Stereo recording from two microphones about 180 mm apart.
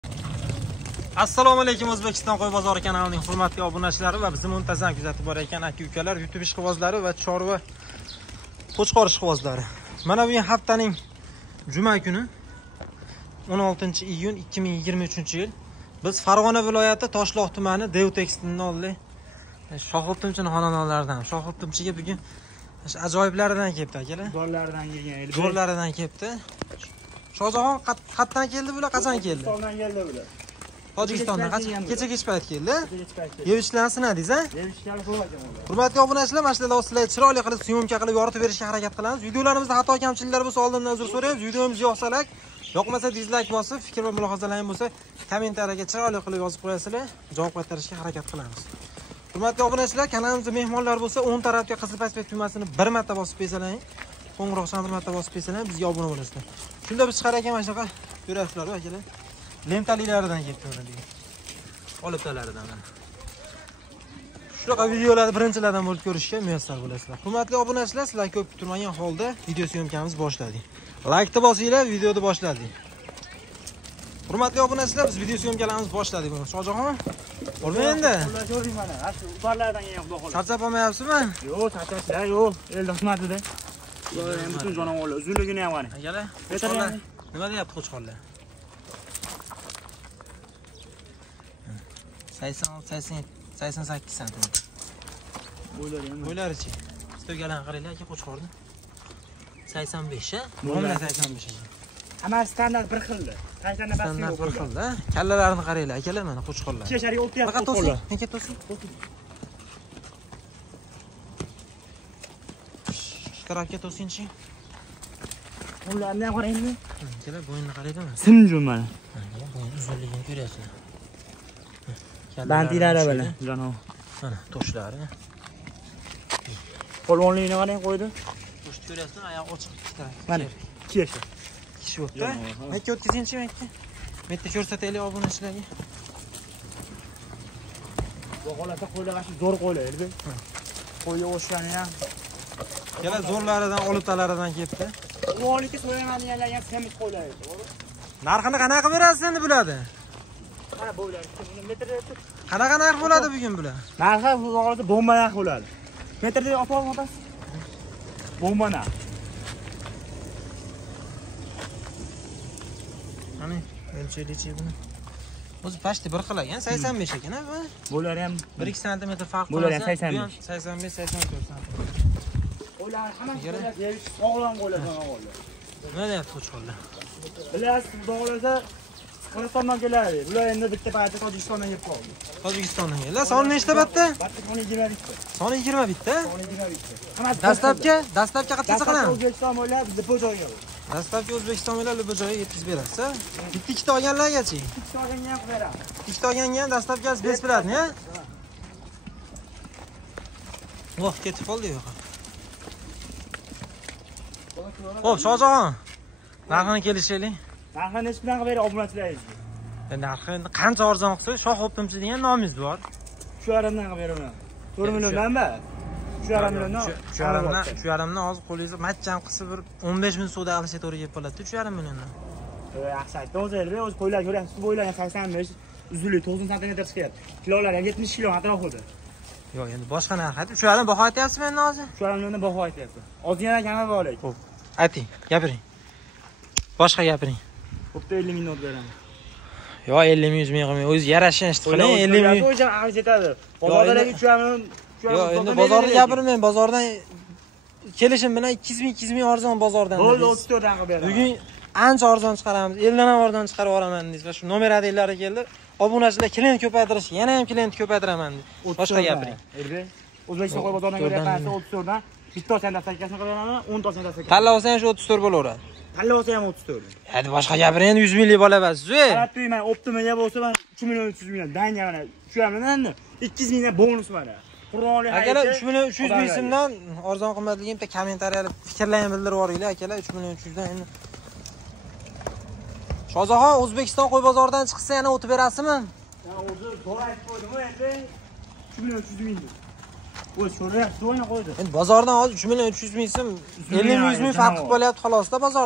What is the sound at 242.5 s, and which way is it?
Speech, 50° right (ahead or behind).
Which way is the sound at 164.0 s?
10° right (ahead or behind).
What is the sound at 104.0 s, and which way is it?
Speech, 5° right (ahead or behind).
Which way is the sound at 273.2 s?
50° right (ahead or behind).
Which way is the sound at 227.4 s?
60° right (ahead or behind).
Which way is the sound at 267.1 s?
Centre (ahead or behind).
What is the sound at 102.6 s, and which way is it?
Speech, 60° right (ahead or behind).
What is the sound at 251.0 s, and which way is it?
A woman's voice, 20° right (ahead or behind).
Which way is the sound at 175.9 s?
5° right (ahead or behind).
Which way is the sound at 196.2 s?
5° right (ahead or behind).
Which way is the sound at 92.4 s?
Centre (ahead or behind).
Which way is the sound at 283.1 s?
5° right (ahead or behind).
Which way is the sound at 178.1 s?
30° left (ahead or behind).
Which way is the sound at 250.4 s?
55° right (ahead or behind).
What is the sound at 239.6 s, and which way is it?
A man's voice, centre (ahead or behind).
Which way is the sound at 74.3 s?
5° right (ahead or behind).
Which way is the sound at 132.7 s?
20° right (ahead or behind).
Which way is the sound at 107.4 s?
15° right (ahead or behind).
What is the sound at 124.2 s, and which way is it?
Speech, 5° right (ahead or behind).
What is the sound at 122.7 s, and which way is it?
Speech, 15° left (ahead or behind).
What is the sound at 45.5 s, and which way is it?
Speech, 5° right (ahead or behind).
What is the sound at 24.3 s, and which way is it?
A man's voice, 60° right (ahead or behind).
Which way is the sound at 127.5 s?
35° right (ahead or behind).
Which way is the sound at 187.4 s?
Centre (ahead or behind).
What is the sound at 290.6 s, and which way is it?
Speech, 60° left (ahead or behind).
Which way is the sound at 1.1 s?
Centre (ahead or behind).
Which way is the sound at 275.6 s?
5° right (ahead or behind).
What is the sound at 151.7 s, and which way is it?
A man's voice, 5° right (ahead or behind).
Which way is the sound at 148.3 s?
10° right (ahead or behind).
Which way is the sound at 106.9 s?
60° right (ahead or behind).